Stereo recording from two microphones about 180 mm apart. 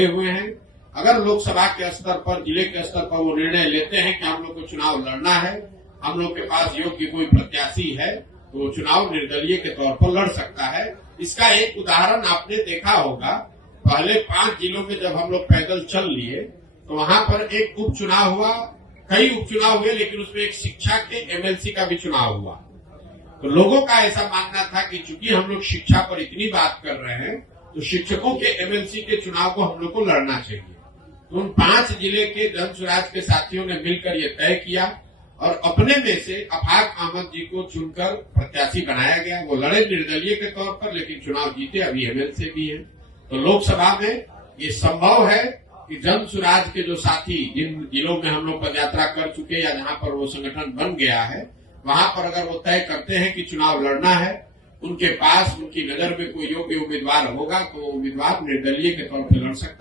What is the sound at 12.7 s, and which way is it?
Speech, 45° left (ahead or behind).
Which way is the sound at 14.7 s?
45° left (ahead or behind).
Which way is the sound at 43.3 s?
45° left (ahead or behind).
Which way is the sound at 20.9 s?
45° left (ahead or behind).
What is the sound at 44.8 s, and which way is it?
Speech, 45° left (ahead or behind).